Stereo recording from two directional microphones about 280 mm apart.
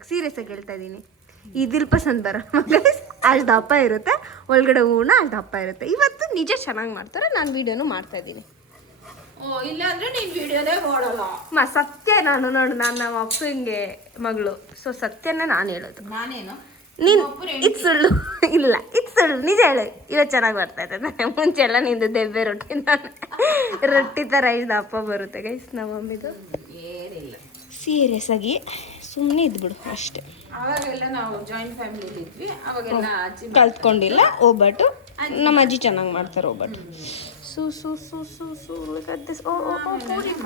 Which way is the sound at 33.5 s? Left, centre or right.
Left.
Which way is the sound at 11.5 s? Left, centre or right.
Centre.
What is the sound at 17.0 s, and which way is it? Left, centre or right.
Speech, centre.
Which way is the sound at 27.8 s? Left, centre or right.
Left.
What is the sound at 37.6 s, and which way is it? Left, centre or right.
Speech, centre.